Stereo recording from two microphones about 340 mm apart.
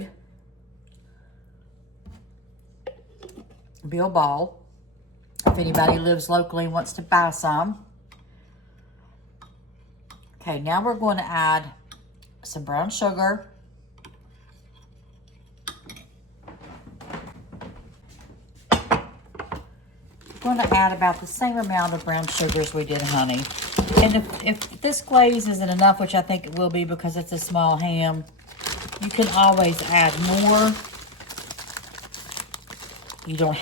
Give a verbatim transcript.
Bill Ball. If anybody lives locally and wants to buy some. Okay, now we're going to add some brown sugar. We're going to add about the same amount of brown sugar as we did honey. And if, if this glaze isn't enough, which I think it will be because it's a small ham, you can always add more. You don't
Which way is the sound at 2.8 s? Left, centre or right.
Centre.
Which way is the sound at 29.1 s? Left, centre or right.
Centre.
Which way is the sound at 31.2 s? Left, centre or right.
Centre.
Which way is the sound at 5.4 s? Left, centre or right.
Centre.